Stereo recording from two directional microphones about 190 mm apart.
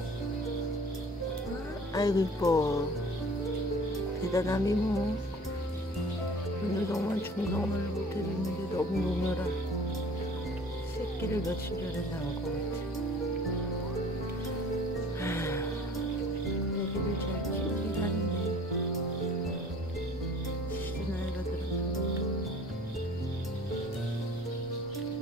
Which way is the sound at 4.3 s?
15° left (ahead or behind).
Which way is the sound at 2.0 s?
20° left (ahead or behind).